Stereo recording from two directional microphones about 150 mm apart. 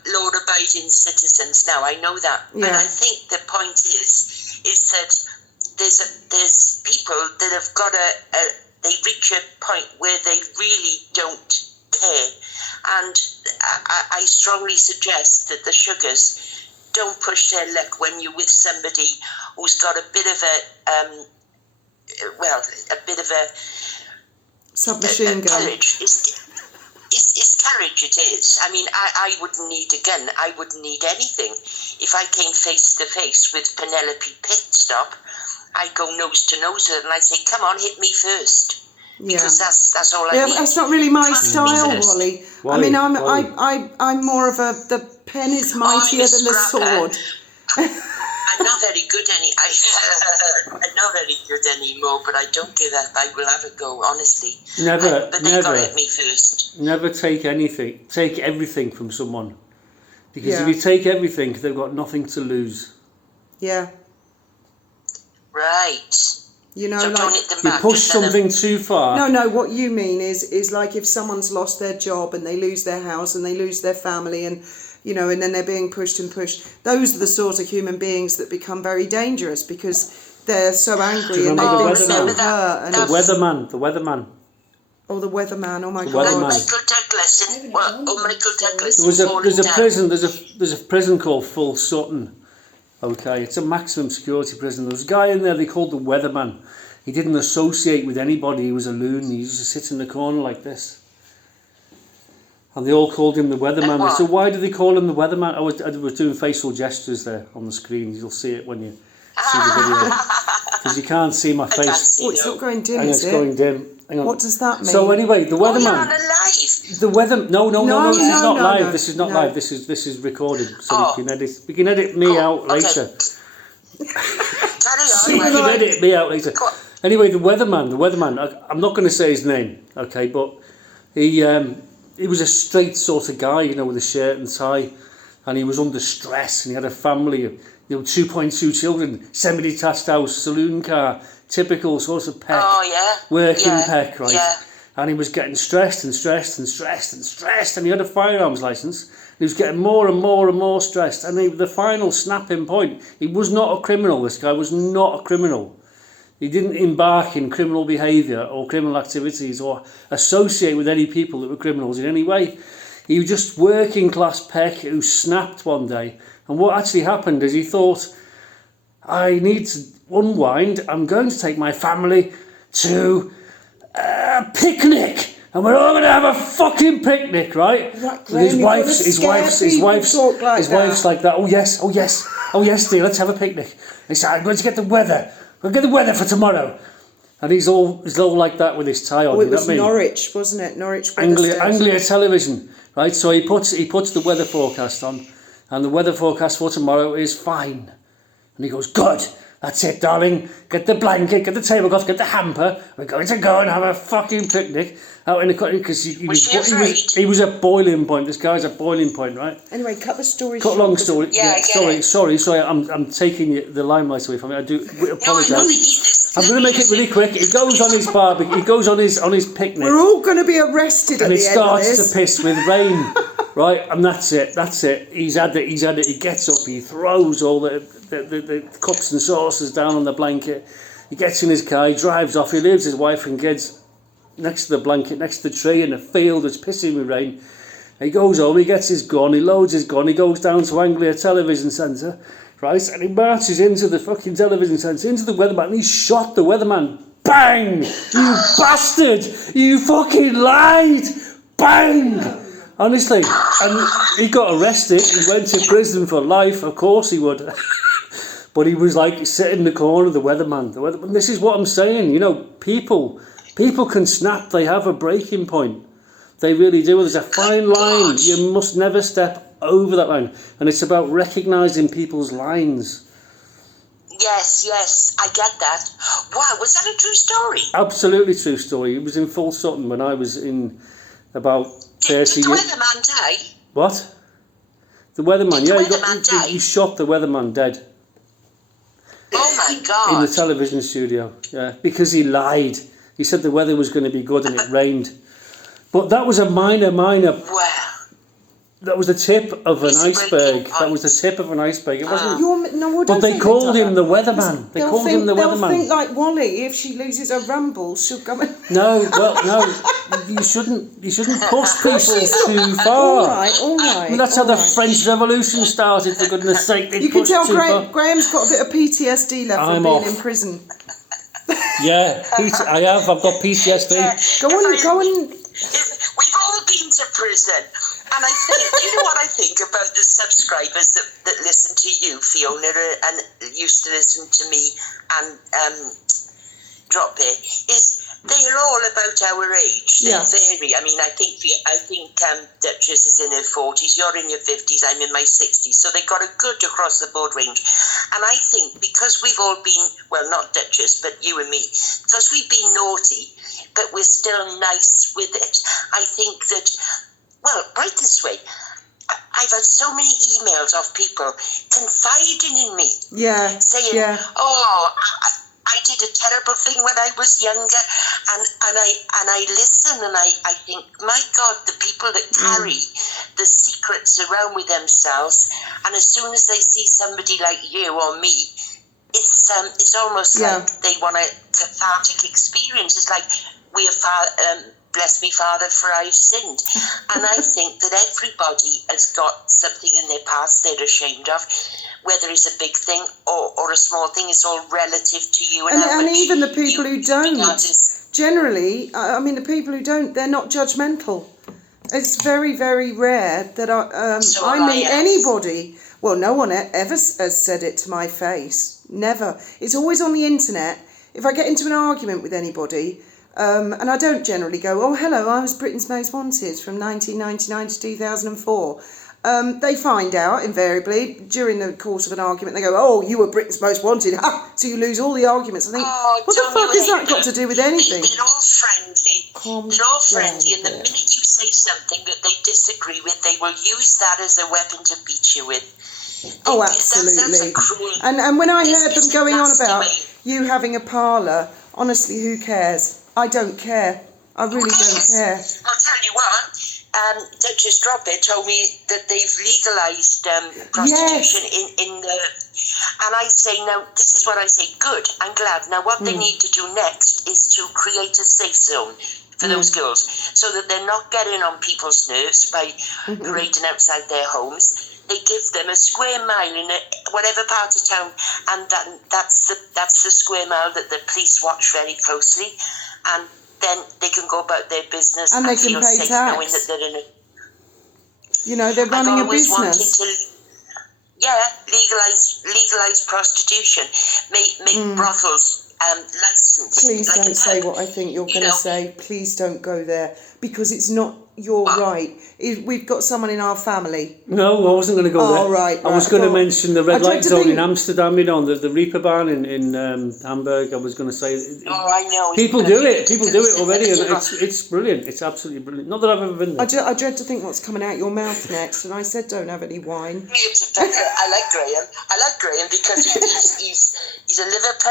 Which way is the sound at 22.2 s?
20° left (ahead or behind).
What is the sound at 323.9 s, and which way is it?
Speech, 20° left (ahead or behind).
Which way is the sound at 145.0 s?
20° right (ahead or behind).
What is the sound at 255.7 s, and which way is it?
A man's voice, 20° right (ahead or behind).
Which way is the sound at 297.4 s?
20° left (ahead or behind).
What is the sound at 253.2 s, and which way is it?
Speech, 20° left (ahead or behind).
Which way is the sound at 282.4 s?
20° left (ahead or behind).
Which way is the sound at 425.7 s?
20° left (ahead or behind).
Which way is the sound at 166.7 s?
25° right (ahead or behind).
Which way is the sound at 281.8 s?
20° left (ahead or behind).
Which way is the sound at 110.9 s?
20° right (ahead or behind).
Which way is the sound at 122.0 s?
20° left (ahead or behind).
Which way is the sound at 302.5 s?
15° right (ahead or behind).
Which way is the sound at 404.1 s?
20° left (ahead or behind).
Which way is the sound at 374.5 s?
20° left (ahead or behind).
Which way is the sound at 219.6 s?
30° left (ahead or behind).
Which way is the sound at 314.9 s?
20° right (ahead or behind).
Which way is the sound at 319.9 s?
35° right (ahead or behind).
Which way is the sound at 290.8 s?
25° right (ahead or behind).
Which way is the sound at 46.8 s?
25° left (ahead or behind).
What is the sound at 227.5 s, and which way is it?
A man's voice, 30° left (ahead or behind).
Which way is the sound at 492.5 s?
15° right (ahead or behind).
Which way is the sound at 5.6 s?
Centre (ahead or behind).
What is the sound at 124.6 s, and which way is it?
Speech, 20° left (ahead or behind).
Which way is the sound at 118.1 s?
20° left (ahead or behind).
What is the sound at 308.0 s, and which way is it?
Speech, 20° right (ahead or behind).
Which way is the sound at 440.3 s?
15° right (ahead or behind).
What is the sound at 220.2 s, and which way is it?
Speech, 10° right (ahead or behind).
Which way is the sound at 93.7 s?
25° right (ahead or behind).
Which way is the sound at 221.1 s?
25° right (ahead or behind).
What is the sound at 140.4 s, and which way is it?
Speech, 20° right (ahead or behind).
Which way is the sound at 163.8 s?
20° right (ahead or behind).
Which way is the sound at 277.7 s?
20° right (ahead or behind).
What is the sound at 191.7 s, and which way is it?
Speech, 30° right (ahead or behind).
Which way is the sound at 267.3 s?
20° left (ahead or behind).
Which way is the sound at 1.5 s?
20° left (ahead or behind).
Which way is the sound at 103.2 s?
30° left (ahead or behind).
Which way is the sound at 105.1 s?
20° right (ahead or behind).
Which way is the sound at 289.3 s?
20° left (ahead or behind).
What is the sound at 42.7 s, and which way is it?
Speech, 10° right (ahead or behind).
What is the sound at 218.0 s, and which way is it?
Speech, 20° right (ahead or behind).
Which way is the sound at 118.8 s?
20° right (ahead or behind).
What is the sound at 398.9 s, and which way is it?
A woman's voice, 15° right (ahead or behind).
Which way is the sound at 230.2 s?
25° right (ahead or behind).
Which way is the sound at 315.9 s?
20° left (ahead or behind).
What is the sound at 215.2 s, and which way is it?
A man's voice, 20° left (ahead or behind).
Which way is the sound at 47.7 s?
15° right (ahead or behind).